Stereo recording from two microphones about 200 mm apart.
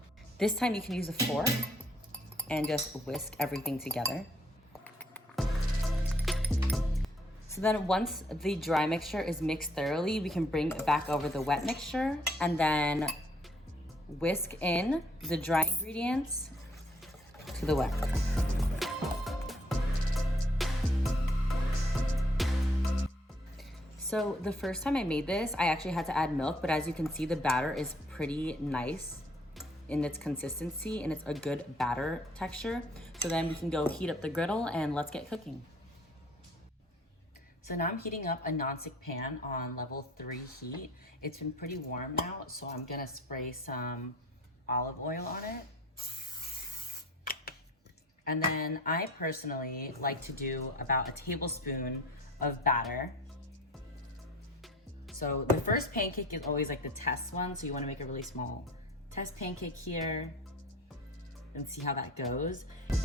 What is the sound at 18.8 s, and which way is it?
Music, centre (ahead or behind).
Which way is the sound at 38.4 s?
45° left (ahead or behind).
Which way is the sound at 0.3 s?
Centre (ahead or behind).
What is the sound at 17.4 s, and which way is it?
Speech, centre (ahead or behind).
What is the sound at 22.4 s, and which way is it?
Music, centre (ahead or behind).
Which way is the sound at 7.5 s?
10° left (ahead or behind).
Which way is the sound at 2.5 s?
5° left (ahead or behind).